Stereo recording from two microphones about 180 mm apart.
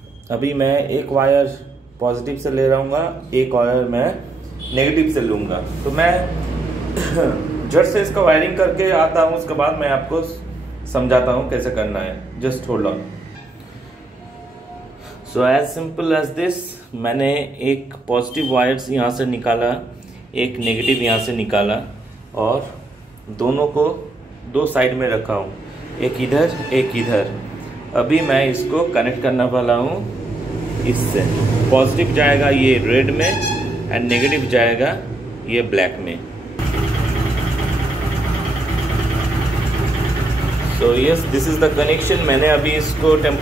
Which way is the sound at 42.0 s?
15° right (ahead or behind).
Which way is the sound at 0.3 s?
15° right (ahead or behind).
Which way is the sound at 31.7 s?
5° right (ahead or behind).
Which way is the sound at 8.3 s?
15° right (ahead or behind).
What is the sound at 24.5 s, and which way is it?
Speech, 10° right (ahead or behind).